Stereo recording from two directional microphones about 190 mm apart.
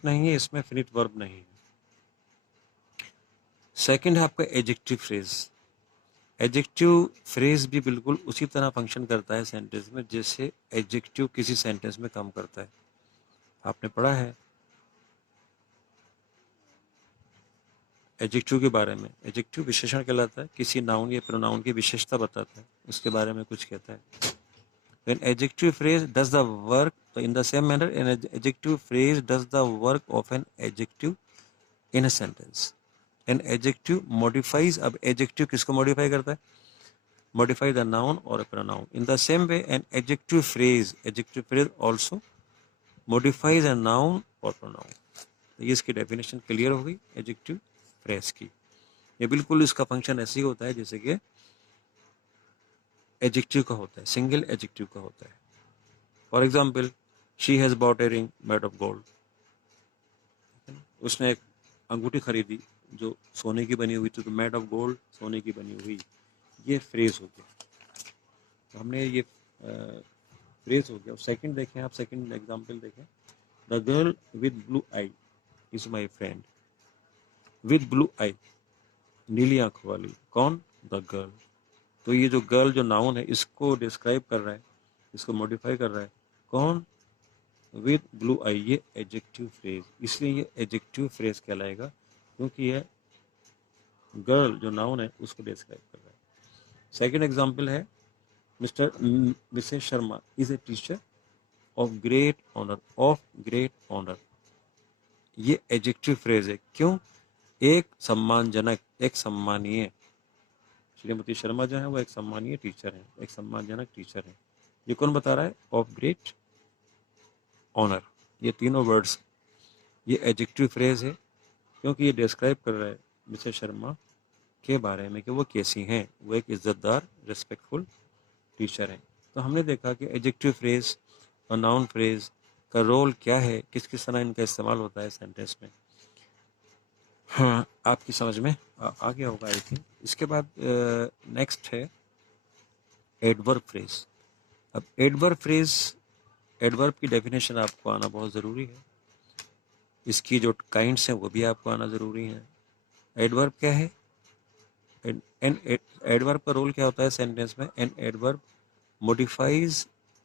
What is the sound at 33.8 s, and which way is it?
Speech, 45° left (ahead or behind).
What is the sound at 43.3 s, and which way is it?
Speech, 45° left (ahead or behind).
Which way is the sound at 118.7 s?
40° left (ahead or behind).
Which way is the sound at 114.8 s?
15° left (ahead or behind).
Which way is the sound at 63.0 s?
45° left (ahead or behind).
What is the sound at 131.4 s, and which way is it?
Speech, 45° left (ahead or behind).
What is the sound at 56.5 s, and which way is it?
Speech, 45° left (ahead or behind).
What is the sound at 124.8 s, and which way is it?
Speech, 25° left (ahead or behind).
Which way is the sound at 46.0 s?
45° left (ahead or behind).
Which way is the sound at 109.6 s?
20° left (ahead or behind).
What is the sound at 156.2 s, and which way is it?
Speech, 40° left (ahead or behind).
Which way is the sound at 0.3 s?
35° left (ahead or behind).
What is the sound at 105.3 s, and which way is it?
Speech, 15° left (ahead or behind).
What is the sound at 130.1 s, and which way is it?
Speech, 15° left (ahead or behind).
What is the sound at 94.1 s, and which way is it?
Speech, 20° left (ahead or behind).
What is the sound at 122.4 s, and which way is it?
Speech, 40° left (ahead or behind).